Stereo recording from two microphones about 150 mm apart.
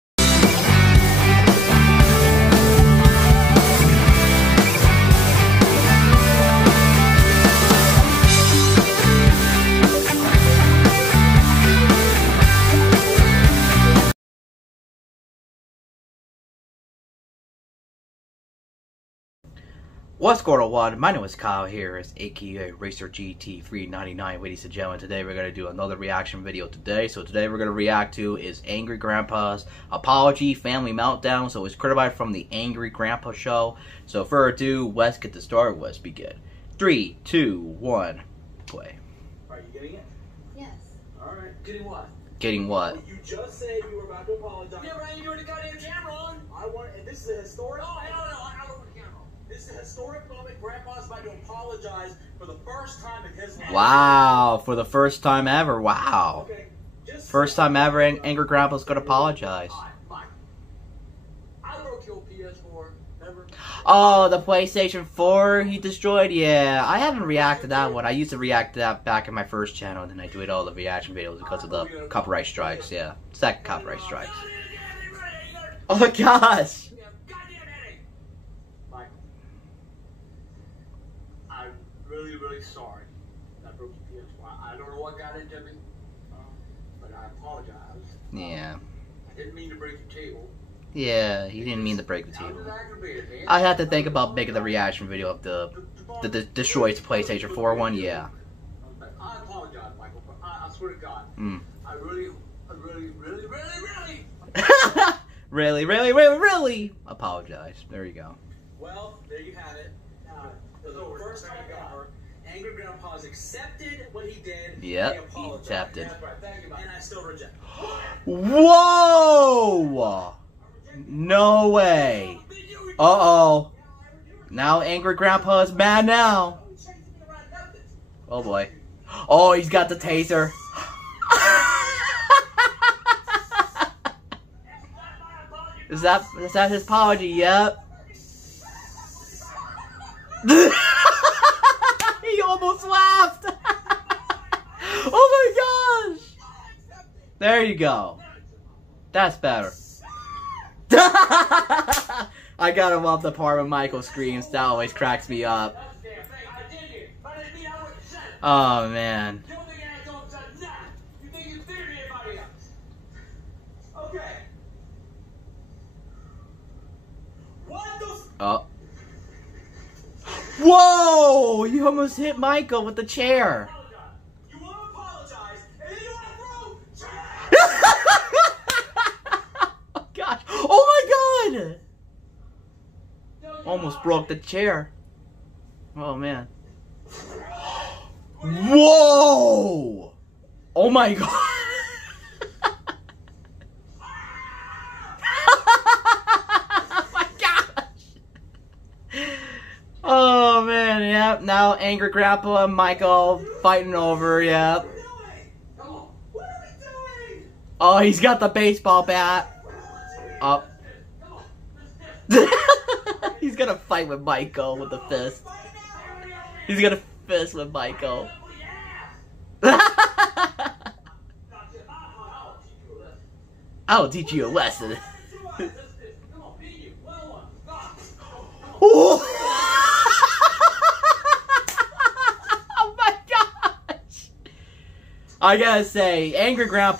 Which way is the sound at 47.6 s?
25° right (ahead or behind).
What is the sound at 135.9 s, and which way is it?
A man's voice, 5° right (ahead or behind).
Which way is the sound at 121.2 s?
10° right (ahead or behind).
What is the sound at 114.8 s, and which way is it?
Speech, 5° right (ahead or behind).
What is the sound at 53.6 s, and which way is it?
Speech, 5° right (ahead or behind).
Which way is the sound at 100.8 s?
5° right (ahead or behind).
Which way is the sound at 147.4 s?
5° right (ahead or behind).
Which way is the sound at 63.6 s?
5° right (ahead or behind).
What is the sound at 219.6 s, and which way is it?
Laughter, 5° right (ahead or behind).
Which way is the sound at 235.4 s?
10° right (ahead or behind).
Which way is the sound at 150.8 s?
10° right (ahead or behind).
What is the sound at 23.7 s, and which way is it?
Speech, 5° right (ahead or behind).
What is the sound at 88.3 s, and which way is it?
Speech, 5° right (ahead or behind).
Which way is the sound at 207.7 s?
5° right (ahead or behind).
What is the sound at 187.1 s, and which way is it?
Goat, 5° right (ahead or behind).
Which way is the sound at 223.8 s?
5° right (ahead or behind).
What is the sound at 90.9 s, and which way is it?
Speech, 5° right (ahead or behind).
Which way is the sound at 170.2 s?
10° right (ahead or behind).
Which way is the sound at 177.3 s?
10° right (ahead or behind).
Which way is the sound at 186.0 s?
5° right (ahead or behind).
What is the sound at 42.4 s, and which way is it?
Speech, 5° right (ahead or behind).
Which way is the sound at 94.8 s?
5° right (ahead or behind).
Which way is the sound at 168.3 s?
5° right (ahead or behind).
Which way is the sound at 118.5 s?
10° right (ahead or behind).